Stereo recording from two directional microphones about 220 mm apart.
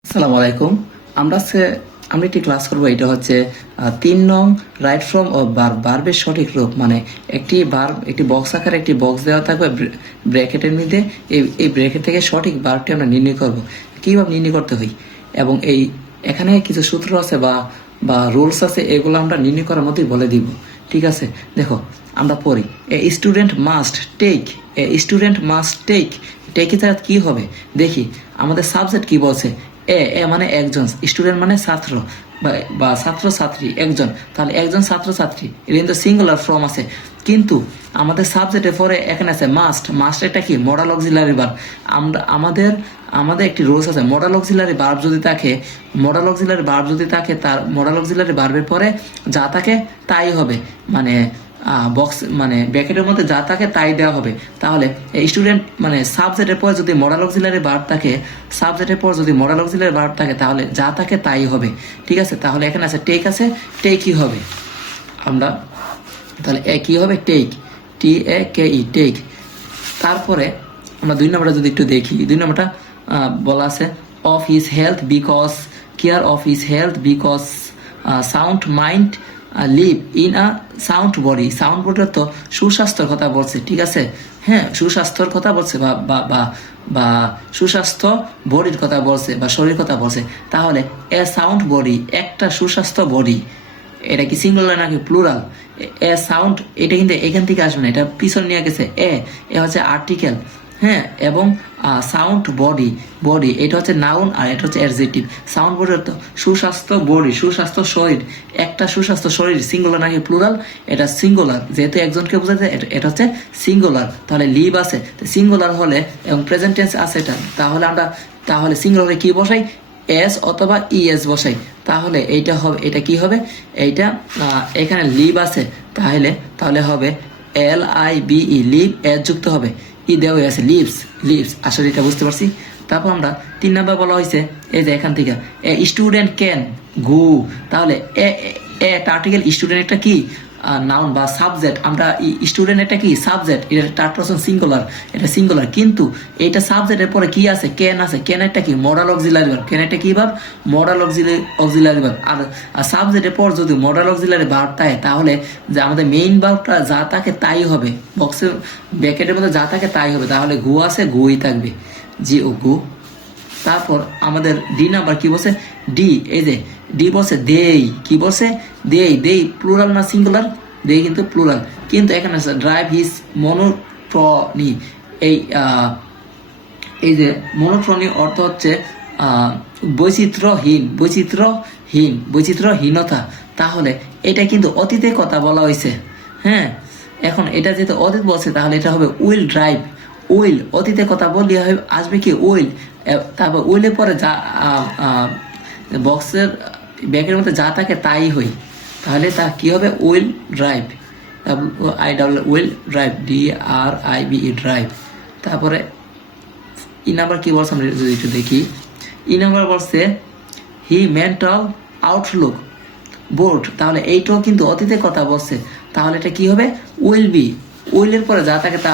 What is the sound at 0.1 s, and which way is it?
Speech, 45° right (ahead or behind).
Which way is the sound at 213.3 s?
50° right (ahead or behind).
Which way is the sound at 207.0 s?
50° right (ahead or behind).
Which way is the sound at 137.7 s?
55° right (ahead or behind).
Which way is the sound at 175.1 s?
50° right (ahead or behind).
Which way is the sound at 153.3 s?
50° right (ahead or behind).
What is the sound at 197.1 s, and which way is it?
Speech, 50° right (ahead or behind).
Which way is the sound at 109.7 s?
50° right (ahead or behind).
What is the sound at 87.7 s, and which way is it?
Speech, 50° right (ahead or behind).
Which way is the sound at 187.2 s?
50° right (ahead or behind).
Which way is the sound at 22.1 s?
45° right (ahead or behind).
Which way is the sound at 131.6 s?
50° right (ahead or behind).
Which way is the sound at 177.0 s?
50° right (ahead or behind).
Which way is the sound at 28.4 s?
50° right (ahead or behind).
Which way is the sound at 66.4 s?
50° right (ahead or behind).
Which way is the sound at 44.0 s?
50° right (ahead or behind).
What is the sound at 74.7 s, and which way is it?
Speech, 50° right (ahead or behind).